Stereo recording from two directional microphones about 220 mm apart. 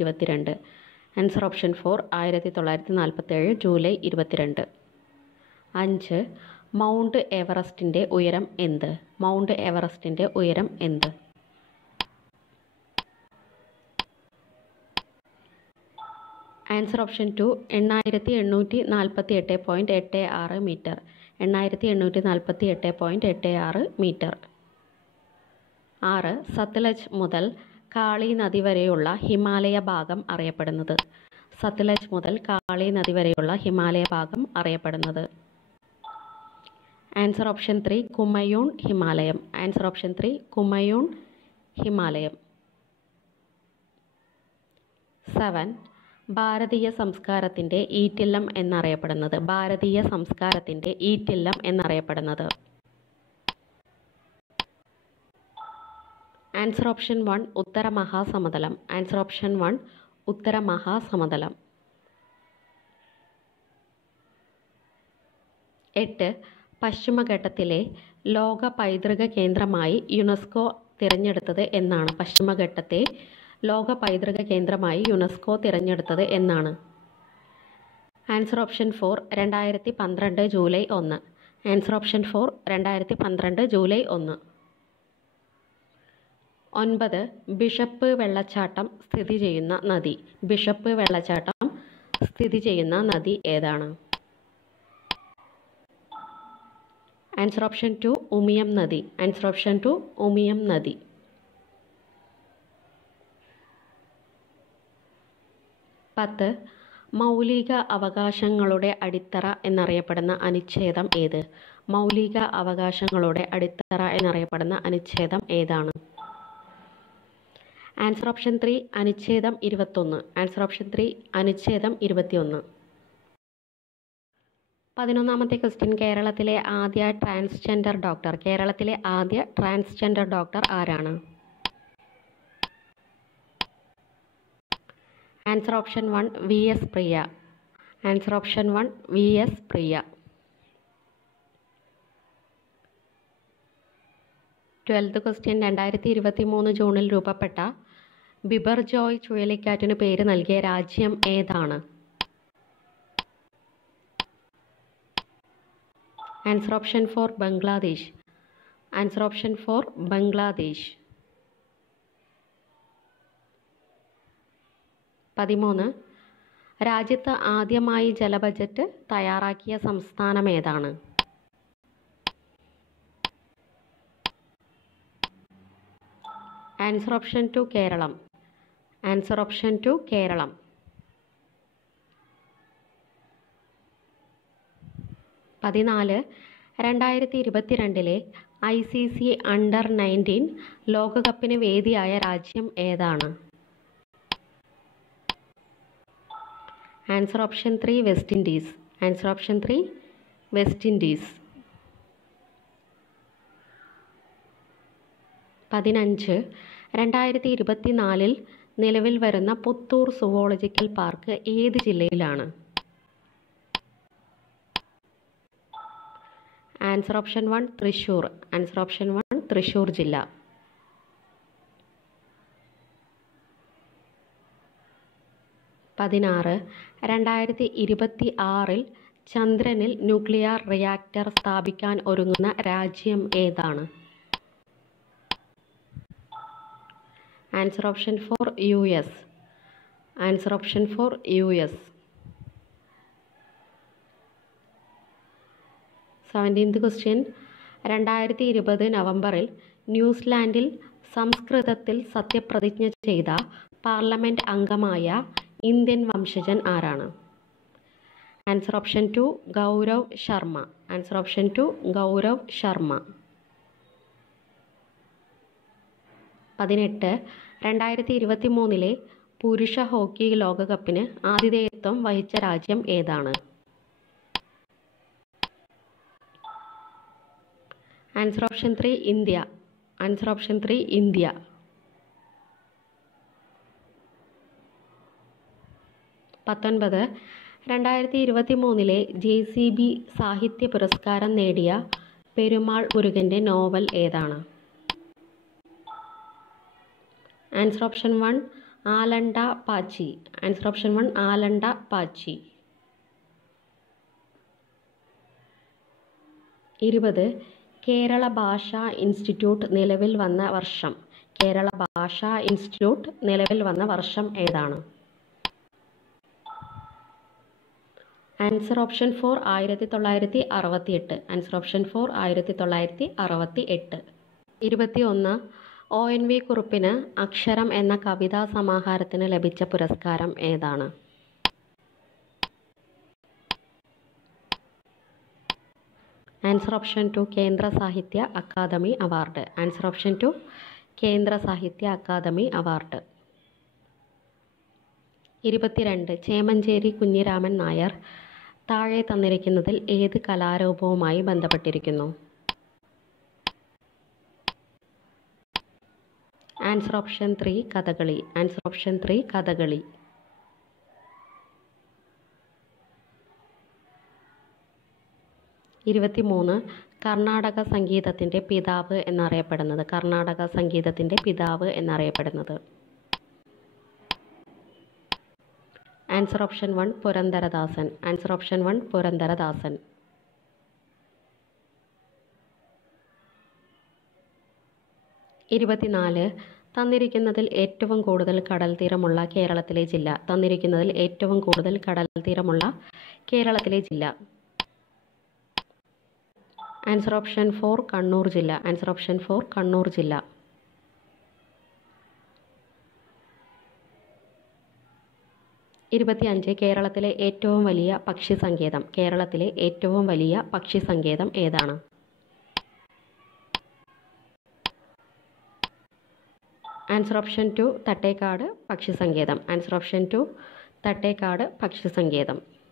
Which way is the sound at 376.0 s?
35° left (ahead or behind).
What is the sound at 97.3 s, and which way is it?
Speech, 35° left (ahead or behind).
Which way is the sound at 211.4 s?
40° left (ahead or behind).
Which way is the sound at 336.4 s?
35° left (ahead or behind).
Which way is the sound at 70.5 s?
35° left (ahead or behind).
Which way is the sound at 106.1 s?
35° left (ahead or behind).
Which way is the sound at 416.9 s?
35° left (ahead or behind).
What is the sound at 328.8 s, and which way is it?
A woman's voice, 35° left (ahead or behind).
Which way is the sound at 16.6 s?
35° left (ahead or behind).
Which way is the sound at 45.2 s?
35° left (ahead or behind).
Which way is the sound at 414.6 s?
Centre (ahead or behind).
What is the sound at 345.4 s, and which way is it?
A woman's voice, 35° left (ahead or behind).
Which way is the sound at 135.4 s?
40° left (ahead or behind).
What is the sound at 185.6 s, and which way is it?
A woman's voice, 40° left (ahead or behind).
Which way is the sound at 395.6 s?
Centre (ahead or behind).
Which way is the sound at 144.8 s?
40° left (ahead or behind).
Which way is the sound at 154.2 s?
Centre (ahead or behind).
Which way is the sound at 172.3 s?
Centre (ahead or behind).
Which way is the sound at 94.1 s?
Centre (ahead or behind).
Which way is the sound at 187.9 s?
40° left (ahead or behind).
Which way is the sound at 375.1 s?
Centre (ahead or behind).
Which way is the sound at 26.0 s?
35° left (ahead or behind).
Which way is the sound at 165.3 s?
35° left (ahead or behind).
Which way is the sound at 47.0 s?
35° left (ahead or behind).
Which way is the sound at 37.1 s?
35° left (ahead or behind).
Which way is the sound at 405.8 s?
35° left (ahead or behind).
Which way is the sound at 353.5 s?
Centre (ahead or behind).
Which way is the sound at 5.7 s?
35° left (ahead or behind).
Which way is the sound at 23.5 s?
35° left (ahead or behind).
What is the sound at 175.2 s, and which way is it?
Tick, centre (ahead or behind).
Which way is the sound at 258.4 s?
35° left (ahead or behind).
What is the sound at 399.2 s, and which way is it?
A woman's voice, 35° left (ahead or behind).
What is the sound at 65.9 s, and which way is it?
Speech, 35° left (ahead or behind).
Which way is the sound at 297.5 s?
30° left (ahead or behind).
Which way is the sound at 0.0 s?
30° left (ahead or behind).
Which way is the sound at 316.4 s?
Centre (ahead or behind).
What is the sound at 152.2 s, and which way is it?
Tick, centre (ahead or behind).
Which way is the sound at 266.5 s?
35° left (ahead or behind).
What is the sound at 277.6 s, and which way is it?
A woman's voice, 35° left (ahead or behind).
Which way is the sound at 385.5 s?
35° left (ahead or behind).